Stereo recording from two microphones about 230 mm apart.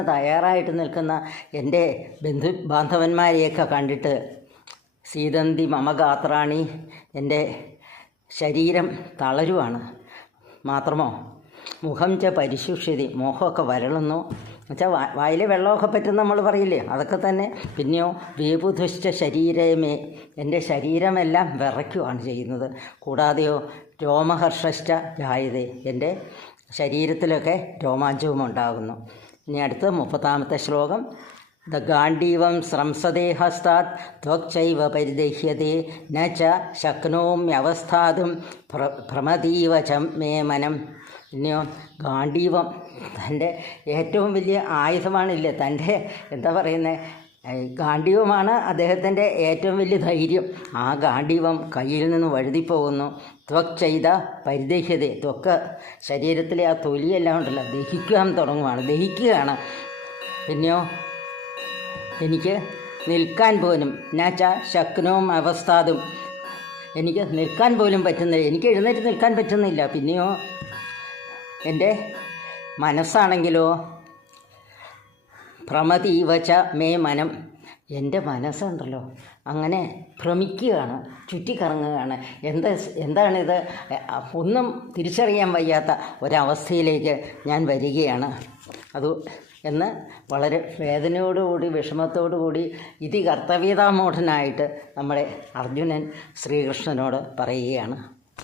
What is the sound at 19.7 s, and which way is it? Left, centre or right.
A man's voice, centre.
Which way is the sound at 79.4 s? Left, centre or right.
Centre.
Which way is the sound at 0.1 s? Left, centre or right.
Centre.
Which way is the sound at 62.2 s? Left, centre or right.
Centre.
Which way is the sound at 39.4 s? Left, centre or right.
Centre.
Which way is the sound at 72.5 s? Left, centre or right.
Centre.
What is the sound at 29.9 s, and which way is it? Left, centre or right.
A man's voice, centre.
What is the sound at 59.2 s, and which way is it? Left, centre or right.
Speech, centre.